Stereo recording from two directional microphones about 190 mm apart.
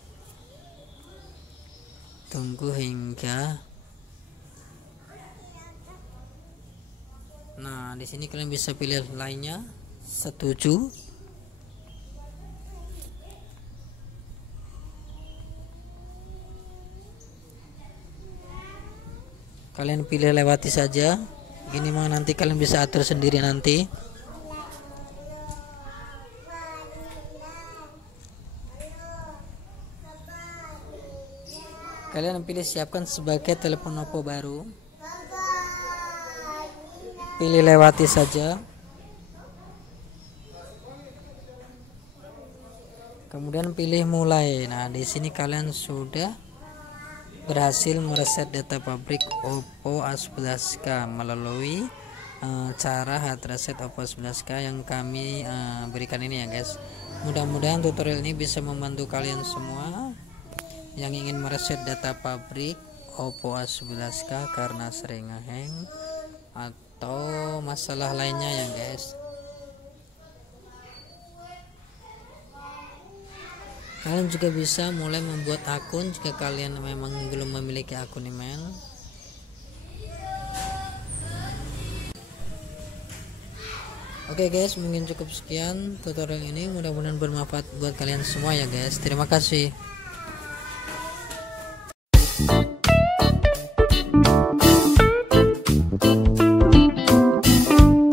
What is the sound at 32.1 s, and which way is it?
A woman's voice, 5° left (ahead or behind).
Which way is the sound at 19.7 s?
40° left (ahead or behind).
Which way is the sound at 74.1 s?
35° left (ahead or behind).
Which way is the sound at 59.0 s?
35° left (ahead or behind).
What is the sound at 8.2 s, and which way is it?
Speech, 30° left (ahead or behind).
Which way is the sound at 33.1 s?
25° left (ahead or behind).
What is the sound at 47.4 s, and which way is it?
Speech, 30° left (ahead or behind).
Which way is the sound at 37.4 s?
35° left (ahead or behind).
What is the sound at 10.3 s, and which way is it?
Speech, 40° left (ahead or behind).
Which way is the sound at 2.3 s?
35° left (ahead or behind).